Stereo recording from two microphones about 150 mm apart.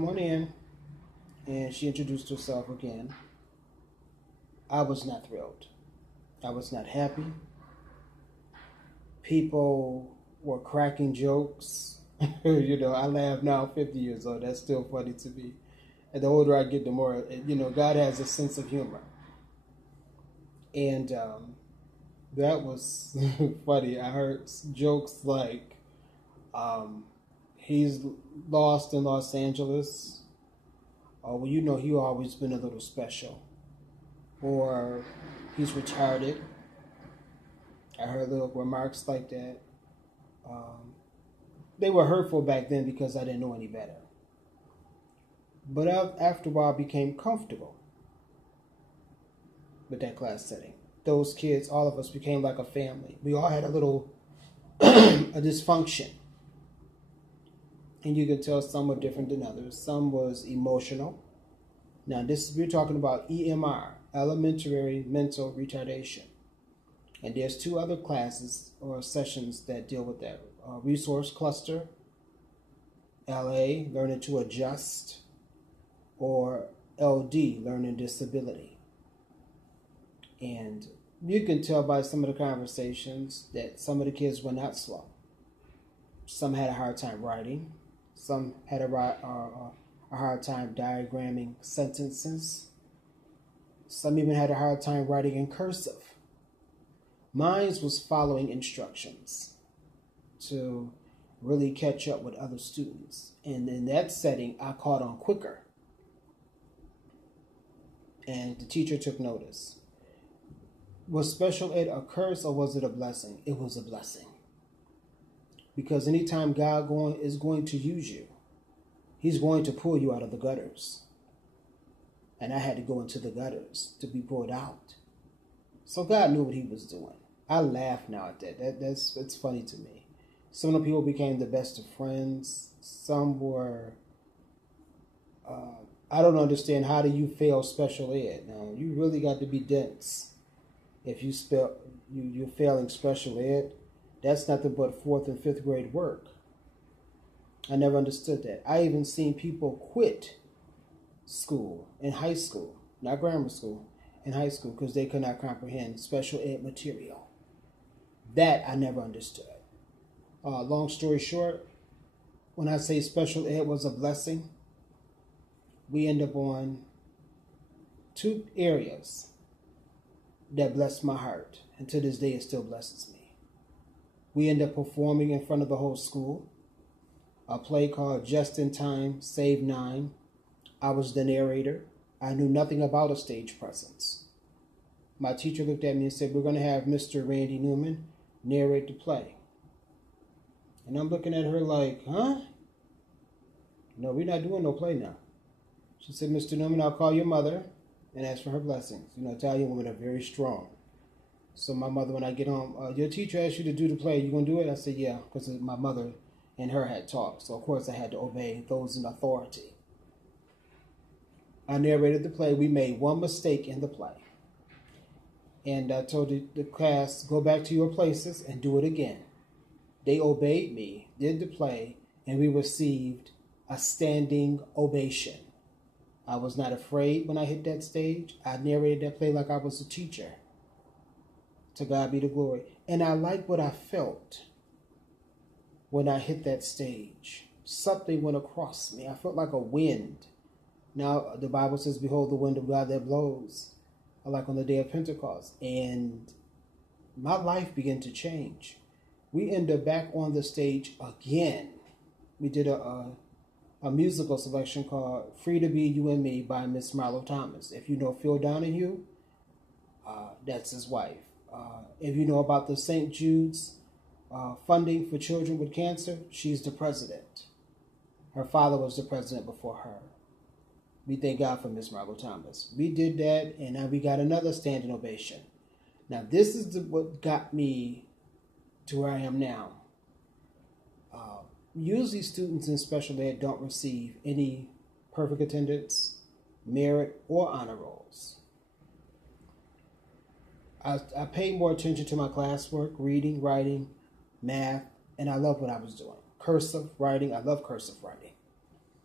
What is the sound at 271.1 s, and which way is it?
Speech, centre (ahead or behind).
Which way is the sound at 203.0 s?
Centre (ahead or behind).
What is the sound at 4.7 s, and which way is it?
Speech, centre (ahead or behind).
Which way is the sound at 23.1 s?
Centre (ahead or behind).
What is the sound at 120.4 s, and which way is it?
Speech, centre (ahead or behind).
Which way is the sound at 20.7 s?
Centre (ahead or behind).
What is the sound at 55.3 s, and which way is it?
Speech, centre (ahead or behind).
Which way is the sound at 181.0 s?
Centre (ahead or behind).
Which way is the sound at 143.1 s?
Centre (ahead or behind).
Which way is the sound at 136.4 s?
Centre (ahead or behind).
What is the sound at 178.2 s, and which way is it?
A man's voice, centre (ahead or behind).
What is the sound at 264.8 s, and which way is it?
Speech, centre (ahead or behind).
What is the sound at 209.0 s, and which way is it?
Speech, 50° right (ahead or behind).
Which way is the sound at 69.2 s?
Centre (ahead or behind).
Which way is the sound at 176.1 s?
35° right (ahead or behind).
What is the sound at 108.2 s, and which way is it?
Speech, centre (ahead or behind).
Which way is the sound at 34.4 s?
45° right (ahead or behind).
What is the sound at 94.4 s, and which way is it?
Speech, centre (ahead or behind).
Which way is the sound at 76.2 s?
20° right (ahead or behind).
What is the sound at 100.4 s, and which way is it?
Speech, centre (ahead or behind).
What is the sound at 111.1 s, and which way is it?
Speech, centre (ahead or behind).